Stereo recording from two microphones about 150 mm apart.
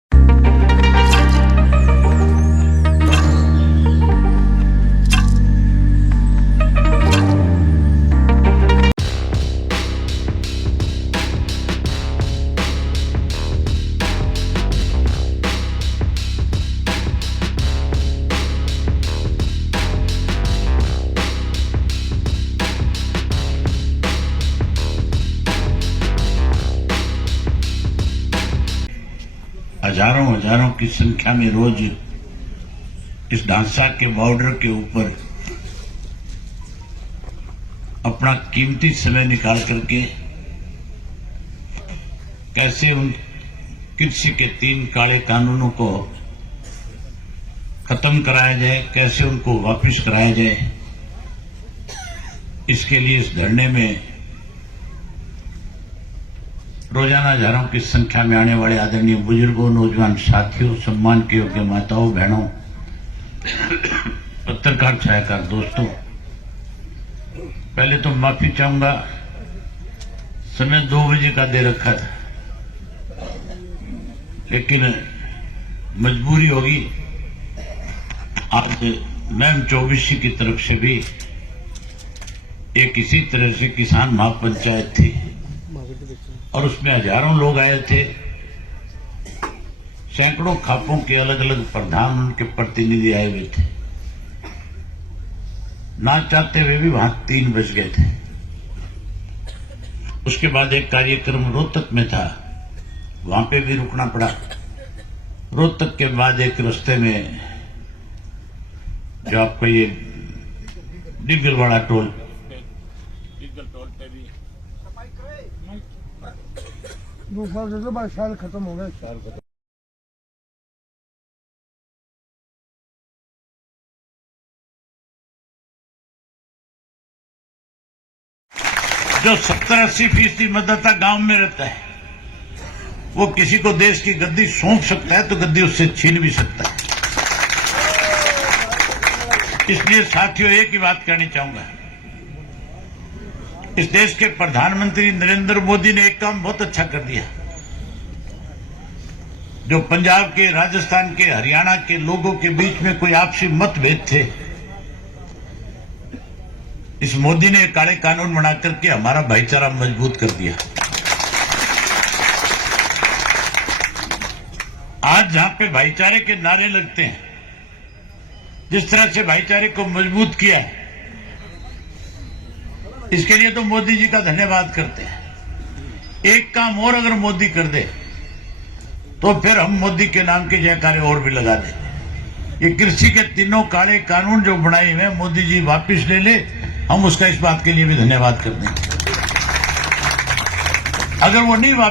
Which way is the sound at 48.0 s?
50° left (ahead or behind).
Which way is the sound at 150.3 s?
50° left (ahead or behind).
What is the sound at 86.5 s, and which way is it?
Speech, 45° left (ahead or behind).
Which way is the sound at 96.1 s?
20° left (ahead or behind).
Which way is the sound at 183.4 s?
30° left (ahead or behind).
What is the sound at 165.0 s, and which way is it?
A man's voice, 40° left (ahead or behind).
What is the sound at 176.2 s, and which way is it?
A man's voice, 30° left (ahead or behind).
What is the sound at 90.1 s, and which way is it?
Speech, 40° left (ahead or behind).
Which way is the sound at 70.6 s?
40° left (ahead or behind).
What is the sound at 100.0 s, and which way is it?
A man's voice, 45° left (ahead or behind).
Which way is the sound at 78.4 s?
50° left (ahead or behind).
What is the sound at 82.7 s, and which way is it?
Speech, 55° left (ahead or behind).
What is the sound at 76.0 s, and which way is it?
Speech, 35° left (ahead or behind).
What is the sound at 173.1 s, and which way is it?
A man's voice, 30° left (ahead or behind).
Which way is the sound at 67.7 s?
40° left (ahead or behind).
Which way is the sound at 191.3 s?
45° left (ahead or behind).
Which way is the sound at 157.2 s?
50° left (ahead or behind).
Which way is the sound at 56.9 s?
40° left (ahead or behind).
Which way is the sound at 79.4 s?
50° left (ahead or behind).